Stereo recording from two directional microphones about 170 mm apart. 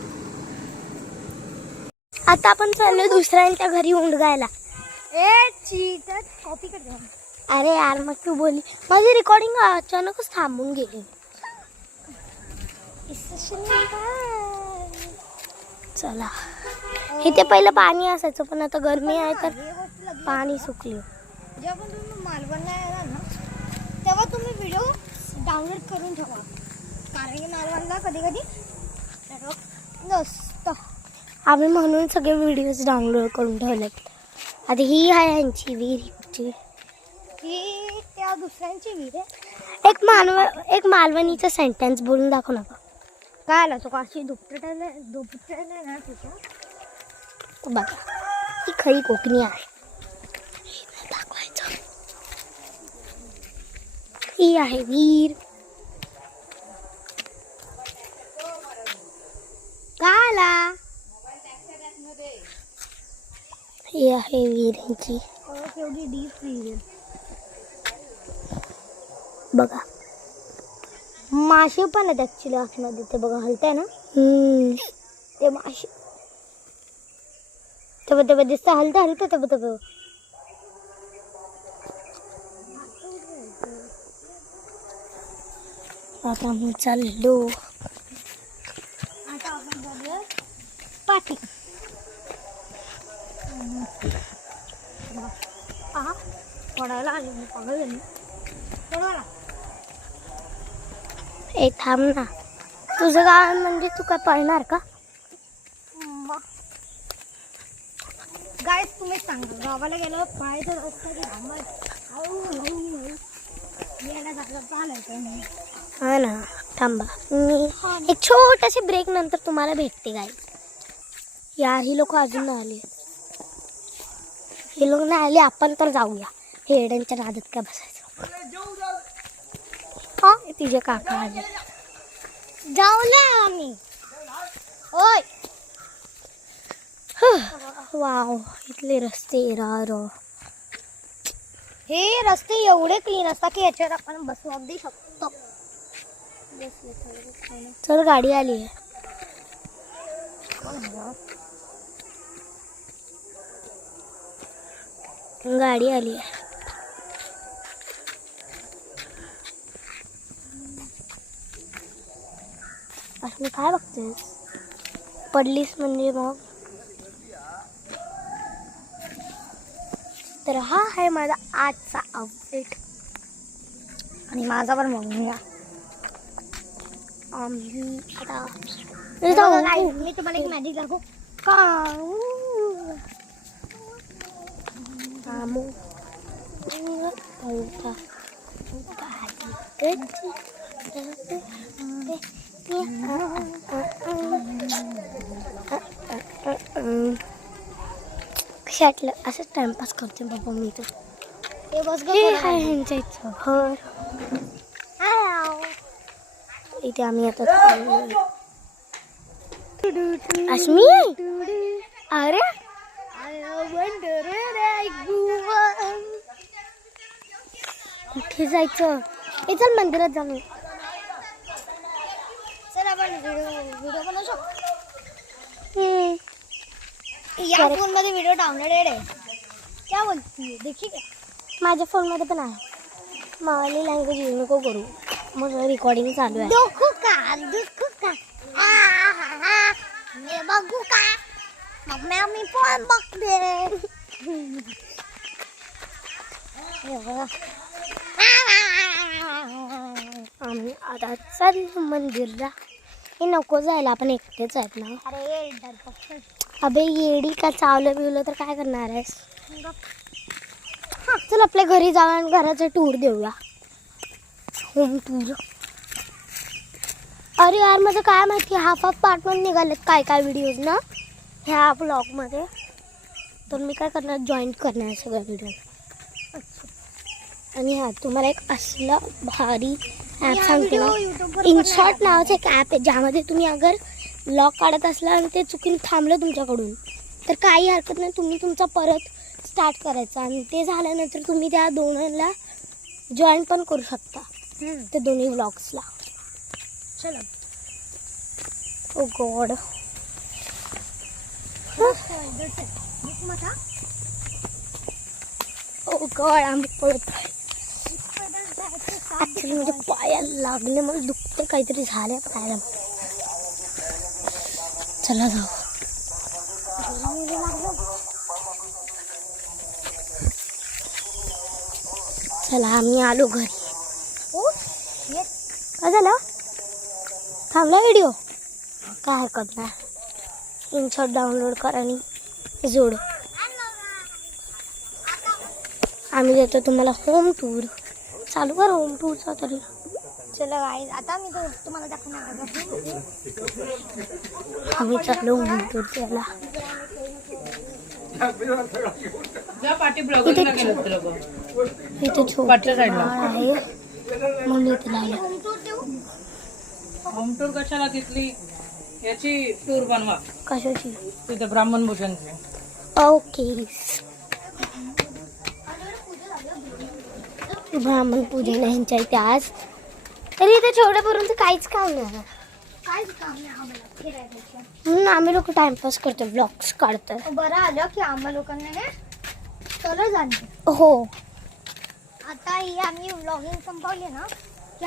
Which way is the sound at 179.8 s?
35° right (ahead or behind).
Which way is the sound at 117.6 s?
40° right (ahead or behind).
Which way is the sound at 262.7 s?
30° right (ahead or behind).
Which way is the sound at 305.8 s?
20° left (ahead or behind).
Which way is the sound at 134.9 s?
25° right (ahead or behind).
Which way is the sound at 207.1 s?
15° right (ahead or behind).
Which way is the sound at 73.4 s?
40° right (ahead or behind).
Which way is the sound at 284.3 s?
30° right (ahead or behind).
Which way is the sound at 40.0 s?
10° left (ahead or behind).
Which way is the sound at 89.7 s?
80° left.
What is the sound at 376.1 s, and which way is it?
A woman's voice, 35° right (ahead or behind).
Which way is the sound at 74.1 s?
20° right (ahead or behind).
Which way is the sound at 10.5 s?
20° right (ahead or behind).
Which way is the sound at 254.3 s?
20° right (ahead or behind).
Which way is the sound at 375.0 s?
10° right (ahead or behind).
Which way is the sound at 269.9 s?
5° right (ahead or behind).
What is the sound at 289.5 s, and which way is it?
Speech, 30° right (ahead or behind).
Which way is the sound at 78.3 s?
35° right (ahead or behind).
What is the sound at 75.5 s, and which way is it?
Speech, 40° right (ahead or behind).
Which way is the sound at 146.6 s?
50° left (ahead or behind).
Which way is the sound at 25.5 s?
35° left (ahead or behind).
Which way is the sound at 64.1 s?
25° right (ahead or behind).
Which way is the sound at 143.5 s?
5° right (ahead or behind).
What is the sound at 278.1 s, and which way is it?
Speech, 35° right (ahead or behind).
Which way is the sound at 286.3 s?
35° right (ahead or behind).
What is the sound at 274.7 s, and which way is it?
Cricket, 45° right (ahead or behind).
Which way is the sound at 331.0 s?
15° right (ahead or behind).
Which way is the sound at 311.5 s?
35° right (ahead or behind).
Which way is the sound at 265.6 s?
85° left.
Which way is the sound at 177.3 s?
Centre (ahead or behind).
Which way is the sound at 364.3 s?
70° left (ahead or behind).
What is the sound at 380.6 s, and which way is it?
A child's voice, 20° right (ahead or behind).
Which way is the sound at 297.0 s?
90° right.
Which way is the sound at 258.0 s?
20° left (ahead or behind).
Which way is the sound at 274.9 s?
25° right (ahead or behind).